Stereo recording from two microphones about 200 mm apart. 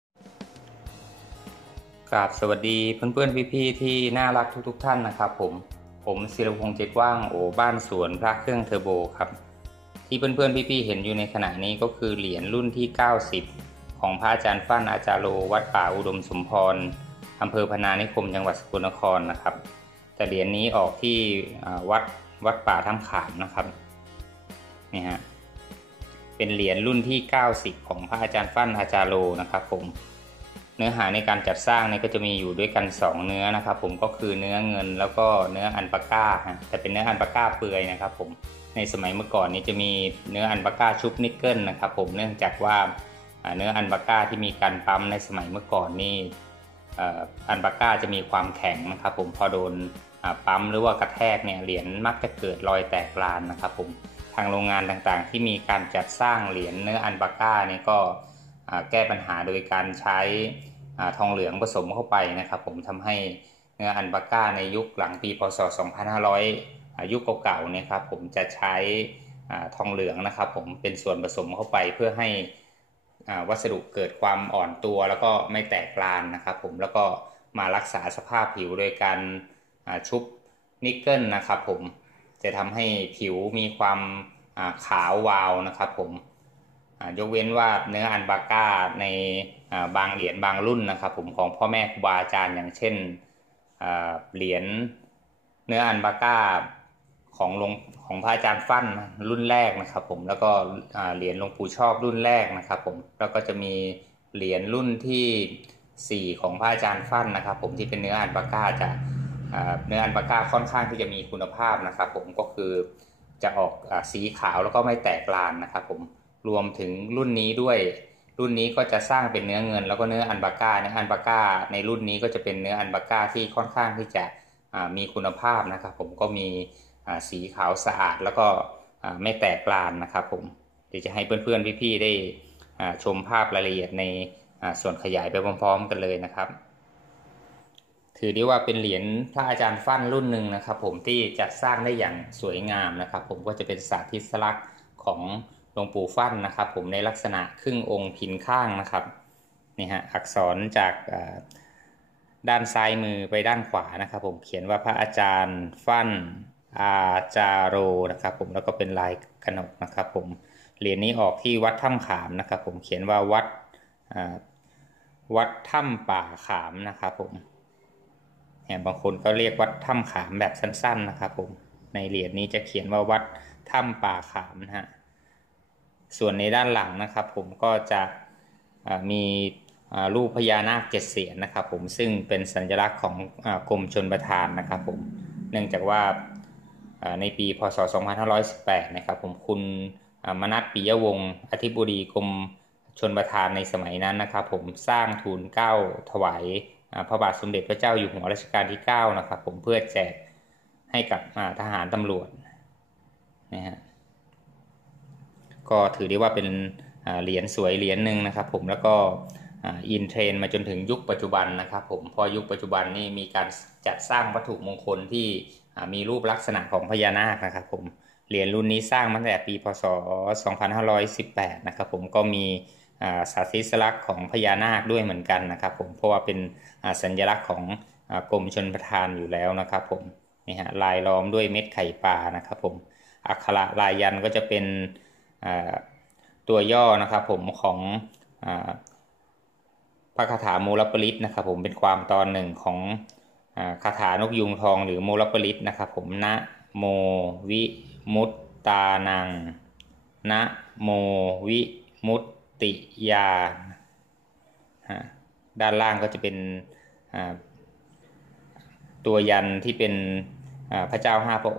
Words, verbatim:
กราบสวัสดีเพื่อนๆพี่ๆที่น่ารักทุกๆท่านนะครับผมผมศิรพงษ์เจ็ดว่างโอบ้านสวนพระเครื่องเทอร์โบครับที่เพื่อนๆพี่ๆเห็นอยู่ในขณะนี้ก็คือเหรียญรุ่นที่เก้าสิบของพระอาจารย์ฟั่นอาจารย์โลวัดป่าอุดมสมพรอำเภอพนานิคมจังหวัดสกลนครนะครับแต่เหรียญนี้ออกที่วัดวัดป่าถ้ำขามนะครับนี่ฮะเป็นเหรียญรุ่นที่เก้าสิบของพระอาจารย์ฟั่นอาจารย์โลนะครับผมเนื้อหาในการจัดสร้างเนี่ยก็จะมีอยู่ด้วยกันสองเนื้อนะครับผมก็คือเนื้อเงินแล้วก็เนื้ออัลปาก้าฮะแต่เป็นเนื้ออัลปาก้าเปลือยนะครับผมในสมัยเมื่อก่อนนี้จะมีเนื้ออัลปาก้าชุบนิกเกิลนะครับผมเนื่องจากว่าเนื้ออัลปาก้าที่มีการปั๊มในสมัยเมื่อก่อนนี่อัลปาก้าจะมีความแข็งนะครับผมพอโดนปั๊มหรือว่ากระแทกเนี่ยเหรียญมักจะเกิดรอยแตกลานนะครับผมทางโรงงานต่างๆที่มีการจัดสร้างเหรียญเนื้ออัลปาก้านี่ก็แก้ปัญหาโดยการใช้ทองเหลืองผสมเข้าไปนะครับผมทำให้เนื้ออัลปาก้าในยุคหลังปีพ.ศ. สองพันห้าร้อยยุคเก่าๆเนี่ยครับผมจะใช้ทองเหลืองนะครับผมเป็นส่วนผสมเข้าไปเพื่อให้วัสดุเกิดความอ่อนตัวแล้วก็ไม่แตกลานนะครับผมแล้วก็มารักษาสภาพผิวโดยการชุบนิกเกิลนะครับผมจะทำให้ผิวมีความขาววาวนะครับผมยกเว้นว่าเนื้ออัลปาก้าในบางเหรียญบางรุ่นนะครับผมของพ่อแม่ครูบาอาจารย์อย่างเช่นเหรียญเนื้ออัลปาก้าของหลวงของพระอาจารย์ฟั่นรุ่นแรกนะครับผมแล้วก็เหรียญหลวงปู่ชอบรุ่นแรกนะครับผมแล้วก็จะมีเหรียญรุ่นที่สี่ของพระอาจารย์ฟั่นนะครับผมที่เป็นเนื้ออัลปาก้าจะเนื้ออัลปาก้าค่อนข้างที่จะมีคุณภาพนะครับผมก็คือจะออกสีขาวแล้วก็ไม่แตกลานนะครับผมรวมถึงรุ่นนี้ด้วยรุ่นนี้ก็จะสร้างเป็นเนื้อเงินแล้วก็เนื้ออัลปาก้าเนื้ออัลปาก้าในรุ่นนี้ก็จะเป็นเนื้ออัลปาก้าที่ค่อนข้างที่จะมีคุณภาพนะครับผมก็มีสีขาวสะอาดแล้วก็ไม่แตกลานนะครับผมเดี๋ยวจะให้เพื่อนๆพี่ๆได้ชมภาพรายละเอียดในส่วนขยายไปพร้อมๆกันเลยนะครับถือได้ว่าเป็นเหรียญพระอาจารย์ฟั่นรุ่นหนึ่งนะครับผมที่จัดสร้างได้อย่างสวยงามนะครับผมก็จะเป็นสาธิสลักษณ์ของหลวงปู่ฟั่นนะครับผมในลักษณะครึ่งองค์พินข้างนะครับนี่ฮะอักษรจากด้านซ้ายมือไปด้านขวานะครับผมเขียนว่าพระอาจารย์ฟั่นอาจารโรนะครับผมแล้วก็เป็นลายกนกนะครับผมเหรียญนี้ออกที่วัดถ้ำขามนะครับผมเขียนว่าวัดวัดถ้ำป่าขามนะครับผมเนี่ยบางคนก็เรียกวัดถ้ำขามแบบสั้นๆนะครับผมในเหรียญนี้จะเขียนว่าวัดถ้ำป่าขามนะฮะส่วนในด้านหลังนะครับผมก็จะมีรูปพญานาคเจ็ดเสียรนะครับผมซึ่งเป็นสัญลักษณ์ของกรมชลประทานนะครับผมเนื่องจากว่าในปีพ.ศ. สองพันห้าร้อยสิบแปดนะครับผมคุณมนัส ปิยวงศ์อธิบดีกรมชลประทานในสมัยนั้นนะครับผมสร้างทูลเกล้าถวายพระบาทสมเด็จพระเจ้าอยู่หัวรัชกาลที่เก้านะครับผมเพื่อแจกให้กับทหารตำรวจนะฮะก็ถือได้ว่าเป็นเหรียญสวยเหรียญหนึ่งนะครับผมแล้วก็อินเทรนมาจนถึงยุคปัจจุบันนะครับผมพอยุคปัจจุบันนี่มีการจัดสร้างวัตถุมงคลที่มีรูปลักษณะของพญานาคนะครับผมเหรียญรุ่นนี้สร้างมาตั้งแต่ปีพ.ศ. สองพันห้าร้อยสิบแปดนะครับผมก็มีสาธิสลักษณ์ของพญานาคด้วยเหมือนกันนะครับผมเพราะว่าเป็นสัญลักษณ์ของกรมชลประทานอยู่แล้วนะครับผมนี่ฮะลายล้อมด้วยเม็ดไข่ปลานะครับผมอักขระลายยันก็จะเป็นตัวย่อนะครับผมของพระคาถามูลปริตนะครับผมเป็นความตอนหนึ่งของคาถานกยูงทองหรือมูลปริตนะครับผมนะโมวิมุตตานังนะโมวิมุตติยาด้านล่างก็จะเป็นตัวยันที่เป็นพระเจ้าห้าพระ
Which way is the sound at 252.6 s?
65° right (ahead or behind).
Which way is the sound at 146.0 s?
20° right (ahead or behind).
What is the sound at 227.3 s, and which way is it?
Speech, centre (ahead or behind).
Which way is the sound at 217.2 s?
Centre (ahead or behind).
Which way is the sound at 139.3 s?
25° right (ahead or behind).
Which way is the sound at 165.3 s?
Centre (ahead or behind).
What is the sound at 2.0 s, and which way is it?
Speech, 5° right (ahead or behind).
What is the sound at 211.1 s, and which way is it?
Speech, 25° right (ahead or behind).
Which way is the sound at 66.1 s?
10° right (ahead or behind).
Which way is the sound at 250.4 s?
Centre (ahead or behind).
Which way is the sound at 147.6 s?
5° right (ahead or behind).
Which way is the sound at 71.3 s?
5° right (ahead or behind).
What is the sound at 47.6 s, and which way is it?
Speech, 5° right (ahead or behind).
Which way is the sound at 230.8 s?
Centre (ahead or behind).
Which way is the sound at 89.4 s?
Centre (ahead or behind).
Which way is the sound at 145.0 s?
5° right (ahead or behind).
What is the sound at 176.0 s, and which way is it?
Speech, centre (ahead or behind).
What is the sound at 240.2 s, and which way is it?
Speech, centre (ahead or behind).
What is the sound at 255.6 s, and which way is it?
Speech, centre (ahead or behind).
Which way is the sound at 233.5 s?
50° right (ahead or behind).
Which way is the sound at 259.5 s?
Centre (ahead or behind).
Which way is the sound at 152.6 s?
Centre (ahead or behind).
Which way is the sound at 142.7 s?
30° right (ahead or behind).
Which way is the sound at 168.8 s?
Centre (ahead or behind).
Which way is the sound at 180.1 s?
5° right (ahead or behind).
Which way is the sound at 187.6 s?
10° left (ahead or behind).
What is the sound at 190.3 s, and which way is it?
Speech, 10° left (ahead or behind).